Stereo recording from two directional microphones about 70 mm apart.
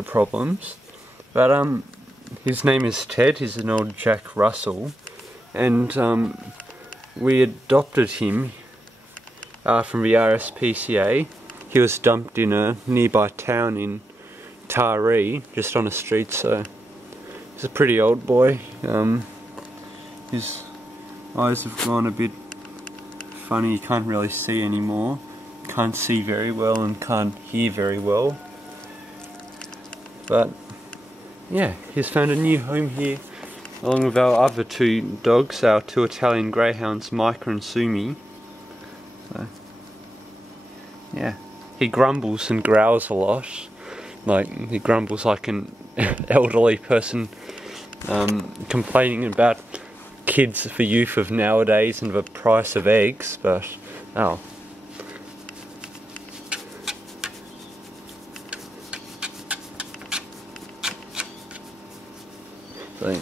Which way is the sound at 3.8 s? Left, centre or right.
Right.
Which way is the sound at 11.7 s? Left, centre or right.
Right.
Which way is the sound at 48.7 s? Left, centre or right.
Centre.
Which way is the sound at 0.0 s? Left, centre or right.
Right.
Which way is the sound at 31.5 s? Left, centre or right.
Right.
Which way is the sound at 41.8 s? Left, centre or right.
Centre.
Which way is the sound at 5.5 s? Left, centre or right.
Right.